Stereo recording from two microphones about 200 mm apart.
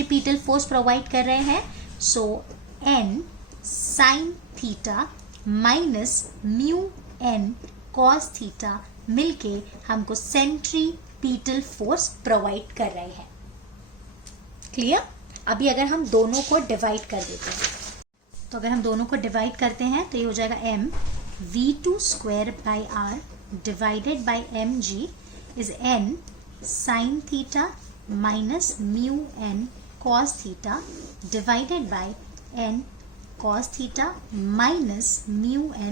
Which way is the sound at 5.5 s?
55° right (ahead or behind).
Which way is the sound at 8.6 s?
60° right (ahead or behind).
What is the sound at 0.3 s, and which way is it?
A woman's voice, 50° right (ahead or behind).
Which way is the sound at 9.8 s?
55° right (ahead or behind).